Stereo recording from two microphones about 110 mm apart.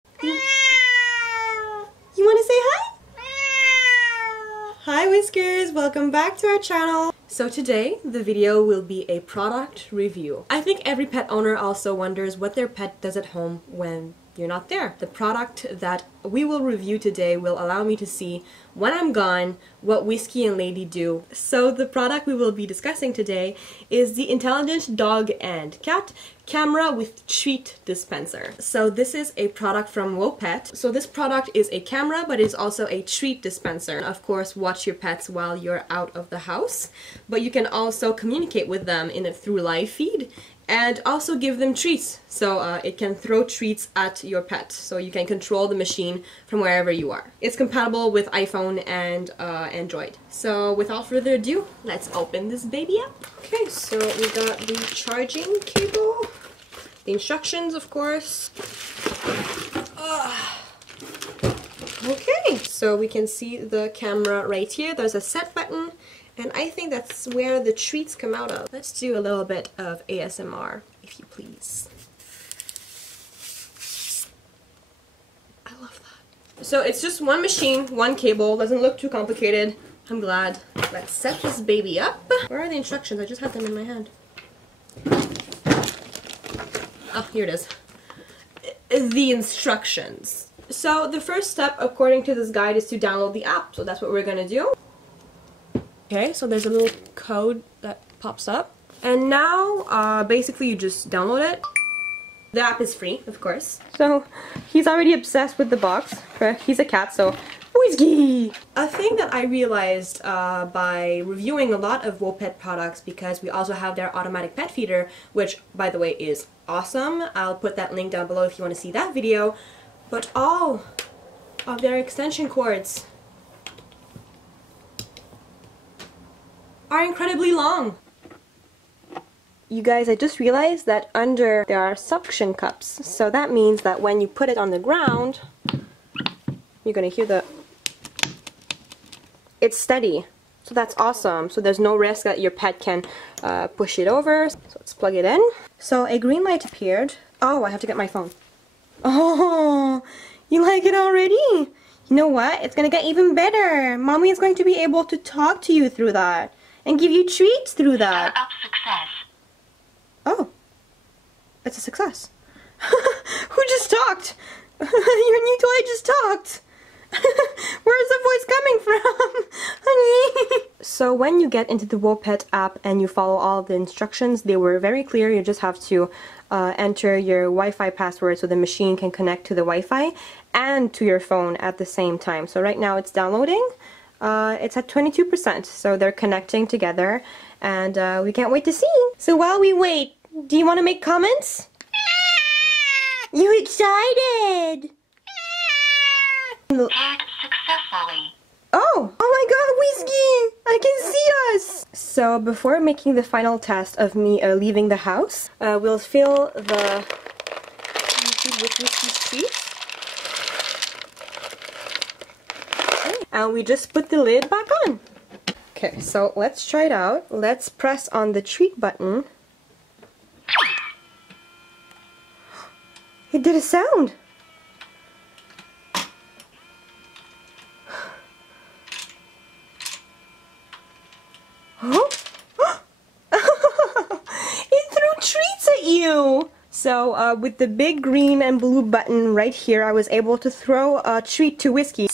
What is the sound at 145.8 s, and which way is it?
Speech, centre (ahead or behind).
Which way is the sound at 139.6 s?
10° right (ahead or behind).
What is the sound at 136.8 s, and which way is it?
Typewriter, 10° right (ahead or behind).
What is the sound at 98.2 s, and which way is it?
Speech, 40° right (ahead or behind).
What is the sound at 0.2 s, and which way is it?
Cat, centre (ahead or behind).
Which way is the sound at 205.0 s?
15° right (ahead or behind).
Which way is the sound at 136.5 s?
Centre (ahead or behind).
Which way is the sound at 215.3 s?
Centre (ahead or behind).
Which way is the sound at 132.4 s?
15° right (ahead or behind).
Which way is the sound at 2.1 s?
Centre (ahead or behind).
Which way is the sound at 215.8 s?
15° right (ahead or behind).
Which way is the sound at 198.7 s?
5° left (ahead or behind).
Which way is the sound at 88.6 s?
10° right (ahead or behind).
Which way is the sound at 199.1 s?
5° right (ahead or behind).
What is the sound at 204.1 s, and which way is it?
Speech, 10° right (ahead or behind).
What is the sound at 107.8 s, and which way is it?
Speech, 5° right (ahead or behind).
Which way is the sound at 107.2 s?
5° right (ahead or behind).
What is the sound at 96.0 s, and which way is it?
Speech, 15° right (ahead or behind).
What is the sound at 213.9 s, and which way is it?
Speech, 25° right (ahead or behind).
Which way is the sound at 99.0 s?
15° right (ahead or behind).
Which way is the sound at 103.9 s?
Centre (ahead or behind).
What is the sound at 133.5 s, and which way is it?
Speech, 30° right (ahead or behind).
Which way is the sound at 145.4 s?
25° right (ahead or behind).